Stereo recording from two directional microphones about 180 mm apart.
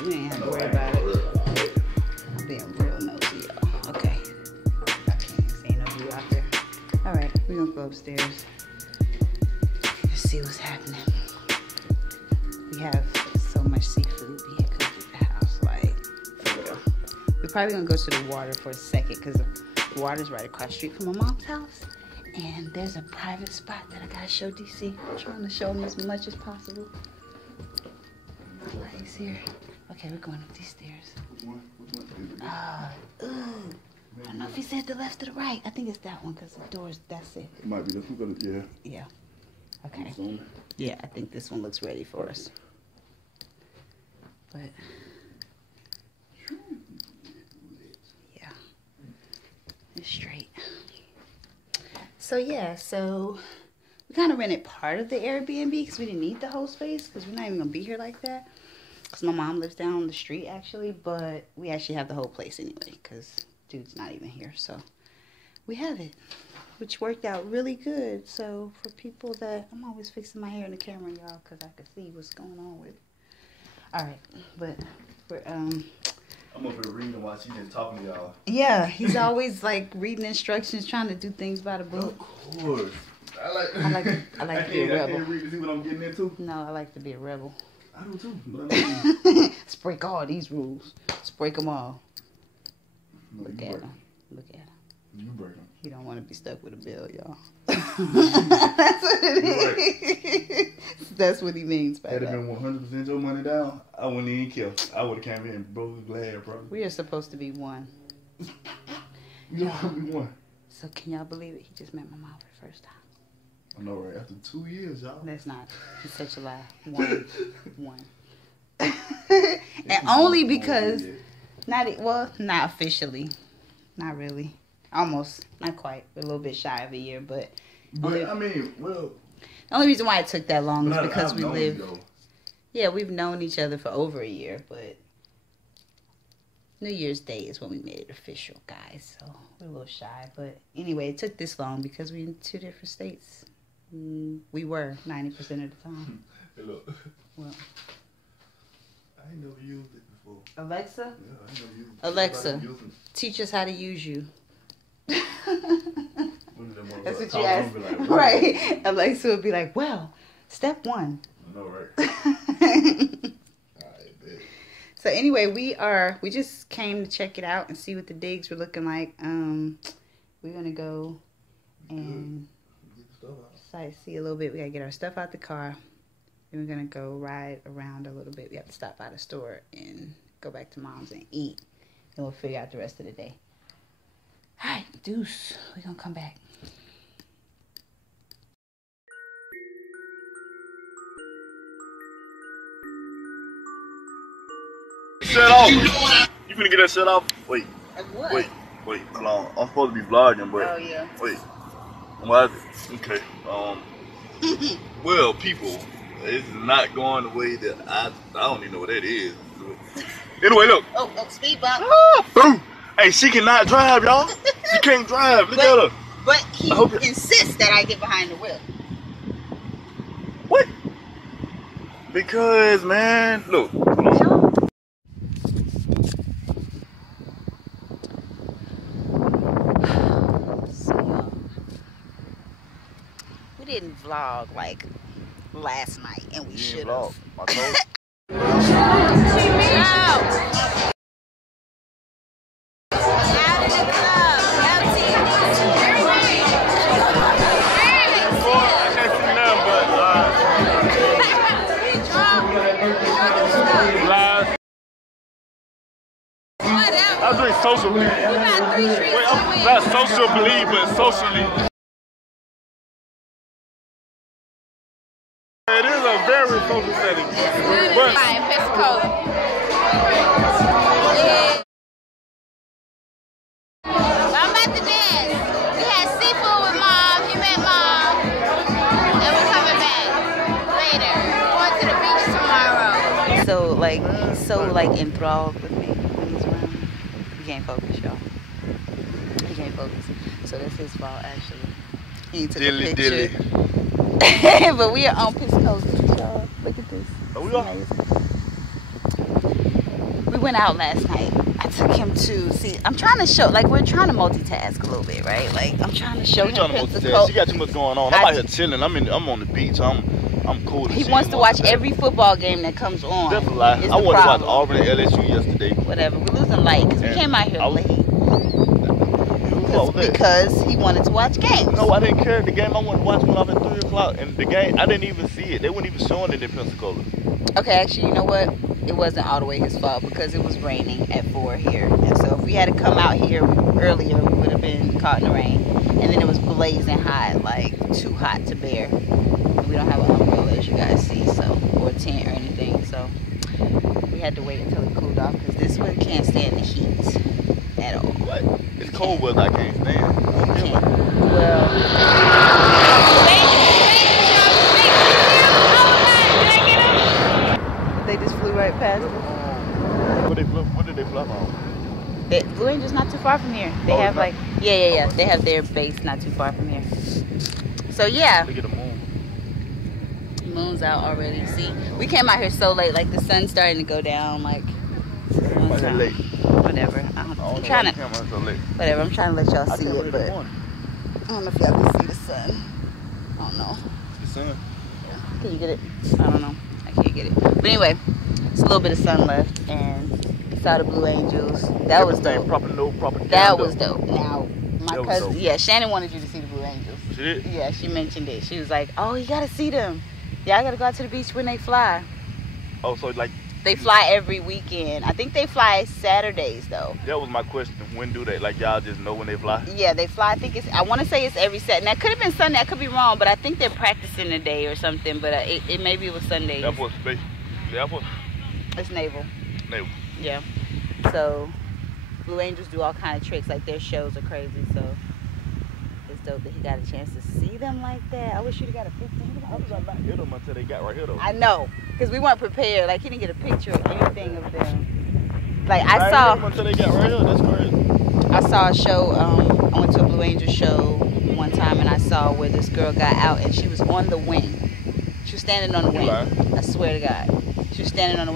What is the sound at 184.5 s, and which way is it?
A woman's voice, 5° right (ahead or behind).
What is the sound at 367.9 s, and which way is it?
Speech, 10° left (ahead or behind).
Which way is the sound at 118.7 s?
5° right (ahead or behind).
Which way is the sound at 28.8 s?
15° right (ahead or behind).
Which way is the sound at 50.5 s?
10° right (ahead or behind).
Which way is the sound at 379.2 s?
20° left (ahead or behind).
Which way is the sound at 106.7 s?
15° right (ahead or behind).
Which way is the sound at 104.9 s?
15° left (ahead or behind).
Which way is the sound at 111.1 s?
Centre (ahead or behind).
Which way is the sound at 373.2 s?
60° left (ahead or behind).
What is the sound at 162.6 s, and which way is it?
Laughter, 15° right (ahead or behind).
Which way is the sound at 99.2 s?
5° right (ahead or behind).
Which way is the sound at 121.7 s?
15° right (ahead or behind).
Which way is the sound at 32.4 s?
10° right (ahead or behind).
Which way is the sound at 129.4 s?
5° right (ahead or behind).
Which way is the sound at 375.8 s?
20° left (ahead or behind).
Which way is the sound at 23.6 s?
Centre (ahead or behind).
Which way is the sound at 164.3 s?
15° right (ahead or behind).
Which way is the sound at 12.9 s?
Centre (ahead or behind).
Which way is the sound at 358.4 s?
15° left (ahead or behind).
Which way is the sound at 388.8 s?
10° right (ahead or behind).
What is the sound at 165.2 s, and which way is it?
A woman's voice, 10° right (ahead or behind).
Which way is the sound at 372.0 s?
20° left (ahead or behind).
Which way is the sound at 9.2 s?
Centre (ahead or behind).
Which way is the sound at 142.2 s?
5° right (ahead or behind).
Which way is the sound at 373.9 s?
40° left (ahead or behind).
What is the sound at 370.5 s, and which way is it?
Speech, 30° left (ahead or behind).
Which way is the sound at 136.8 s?
10° right (ahead or behind).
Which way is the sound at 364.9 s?
20° left (ahead or behind).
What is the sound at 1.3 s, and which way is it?
Music, centre (ahead or behind).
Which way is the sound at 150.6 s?
15° left (ahead or behind).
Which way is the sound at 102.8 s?
20° left (ahead or behind).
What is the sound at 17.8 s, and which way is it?
Speech, centre (ahead or behind).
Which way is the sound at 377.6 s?
10° left (ahead or behind).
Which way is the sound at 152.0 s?
Centre (ahead or behind).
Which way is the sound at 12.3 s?
15° right (ahead or behind).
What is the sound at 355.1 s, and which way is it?
Vehicle, 10° right (ahead or behind).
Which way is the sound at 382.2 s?
40° left (ahead or behind).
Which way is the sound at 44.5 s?
5° right (ahead or behind).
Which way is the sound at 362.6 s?
20° left (ahead or behind).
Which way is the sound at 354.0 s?
30° left (ahead or behind).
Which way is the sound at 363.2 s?
5° left (ahead or behind).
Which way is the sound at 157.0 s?
5° right (ahead or behind).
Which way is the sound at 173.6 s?
5° right (ahead or behind).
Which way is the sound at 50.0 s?
10° right (ahead or behind).